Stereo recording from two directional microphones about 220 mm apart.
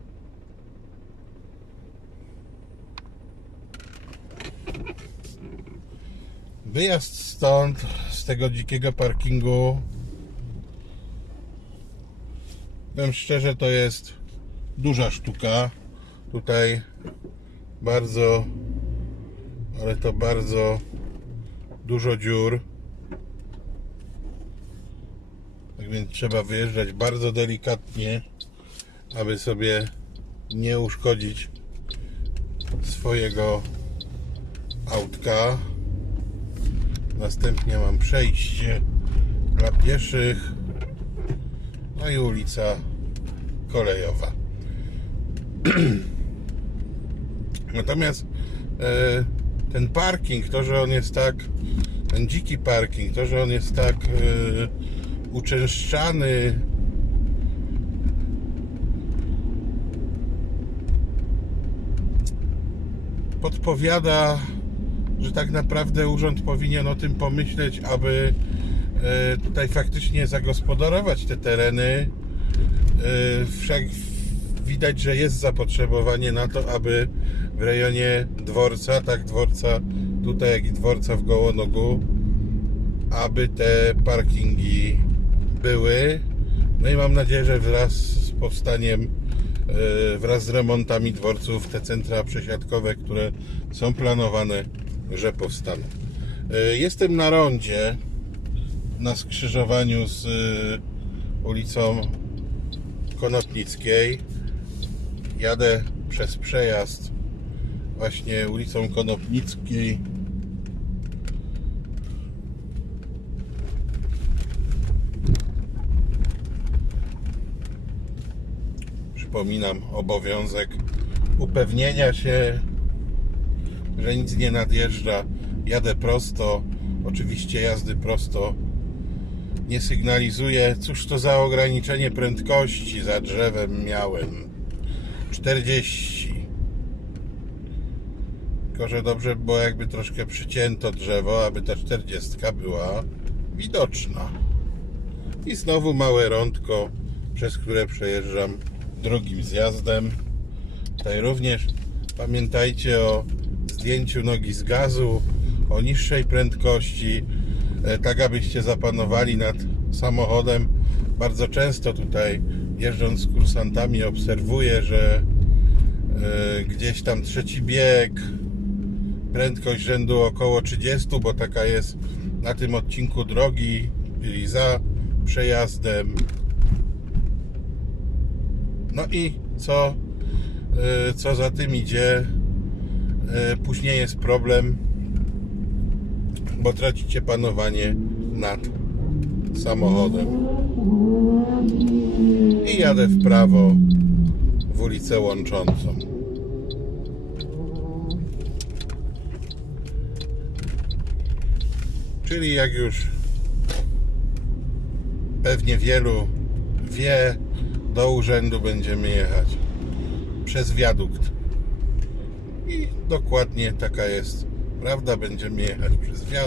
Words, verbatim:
Wyjazd stąd, z tego dzikiego parkingu, powiem szczerze, to jest duża sztuka. Tutaj bardzo, ale to bardzo dużo dziur. Tak więc trzeba wyjeżdżać bardzo delikatnie, aby sobie nie uszkodzić swojego autka. Następnie mam przejście dla pieszych, no i ulica kolejowa. Natomiast e, ten parking, to, że on jest tak, ten dziki parking, to, że on jest tak e, uczęszczany, podpowiada, że tak naprawdę urząd powinien o tym pomyśleć, aby e, tutaj faktycznie zagospodarować te tereny. E, wszak widać, że jest zapotrzebowanie na to, aby w rejonie dworca, tak dworca tutaj, jak i dworca w Gołonogu, aby te parkingi były. No i mam nadzieję, że wraz z powstaniem, wraz z remontami dworców, te centra przesiadkowe, które są planowane, że powstaną. Jestem na rondzie, na skrzyżowaniu z ulicą Konopnickiej. Jadę przez przejazd właśnie ulicą Konopnickiej. Przypominam obowiązek upewnienia się, że nic nie nadjeżdża. Jadę prosto. Oczywiście jazdy prosto nie sygnalizuję. Cóż to za ograniczenie prędkości? Za drzewem miałem czterdzieści. Tylko że dobrze było, jakby troszkę przycięto drzewo, aby ta czterdziestka była widoczna. I znowu małe rądko, przez które przejeżdżam drugim zjazdem. Tutaj również pamiętajcie o zdjęciu nogi z gazu, o niższej prędkości, tak abyście zapanowali nad samochodem. Bardzo często tutaj, jeżdżąc z kursantami, obserwuję, że y, gdzieś tam trzeci bieg, prędkość rzędu około trzydzieści, bo taka jest na tym odcinku drogi, czyli za przejazdem. No i co, y, co za tym idzie, y, później jest problem, bo tracicie panowanie nad samochodem. I jadę w prawo w ulicę łączącą. Czyli jak już pewnie wielu wie, do urzędu będziemy jechać przez wiadukt. I dokładnie taka jest prawda, będziemy jechać przez wiadukt.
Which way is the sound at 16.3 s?
15° left (ahead or behind).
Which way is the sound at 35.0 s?
15° left (ahead or behind).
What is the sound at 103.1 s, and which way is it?
Speech, 15° left (ahead or behind).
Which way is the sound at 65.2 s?
15° left (ahead or behind).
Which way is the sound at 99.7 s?
25° left (ahead or behind).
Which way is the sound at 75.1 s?
15° left (ahead or behind).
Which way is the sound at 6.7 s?
15° left (ahead or behind).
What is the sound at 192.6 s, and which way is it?
Speech, 15° left (ahead or behind).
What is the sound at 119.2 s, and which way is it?
Speech, 15° left (ahead or behind).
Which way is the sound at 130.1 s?
15° left (ahead or behind).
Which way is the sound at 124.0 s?
15° left (ahead or behind).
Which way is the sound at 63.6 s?
15° left (ahead or behind).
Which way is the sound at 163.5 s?
15° left (ahead or behind).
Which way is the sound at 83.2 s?
15° left (ahead or behind).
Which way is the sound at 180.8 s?
15° left (ahead or behind).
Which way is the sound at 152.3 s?
15° left (ahead or behind).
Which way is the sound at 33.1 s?
10° left (ahead or behind).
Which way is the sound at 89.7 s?
15° left (ahead or behind).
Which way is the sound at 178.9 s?
15° left (ahead or behind).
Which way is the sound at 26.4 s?
15° left (ahead or behind).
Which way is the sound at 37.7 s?
15° left (ahead or behind).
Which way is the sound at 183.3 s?
15° left (ahead or behind).